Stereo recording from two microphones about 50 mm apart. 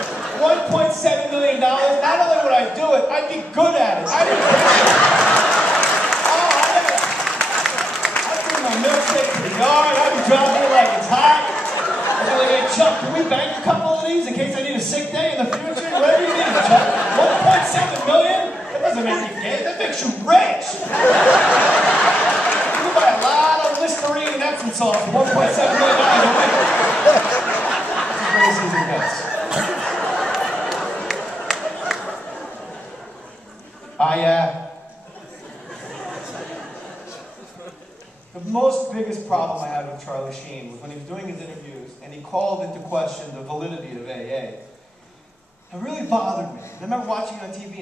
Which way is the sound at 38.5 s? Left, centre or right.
Centre.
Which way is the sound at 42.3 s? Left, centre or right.
Centre.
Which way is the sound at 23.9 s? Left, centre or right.
Centre.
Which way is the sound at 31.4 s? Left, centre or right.
Centre.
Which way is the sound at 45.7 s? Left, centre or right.
Centre.